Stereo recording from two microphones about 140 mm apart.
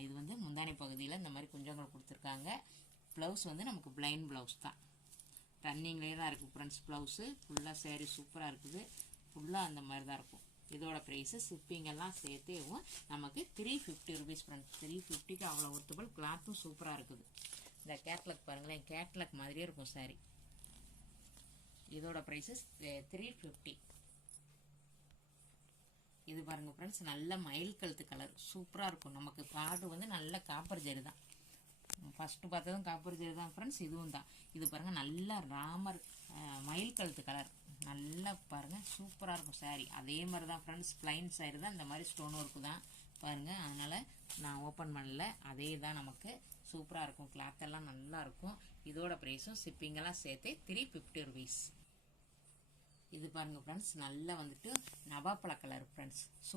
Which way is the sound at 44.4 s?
40° left (ahead or behind).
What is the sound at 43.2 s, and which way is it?
Speech, 70° left (ahead or behind).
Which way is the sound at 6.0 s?
45° left (ahead or behind).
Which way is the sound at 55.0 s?
50° left (ahead or behind).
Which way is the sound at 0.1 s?
45° left (ahead or behind).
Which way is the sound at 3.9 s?
45° left (ahead or behind).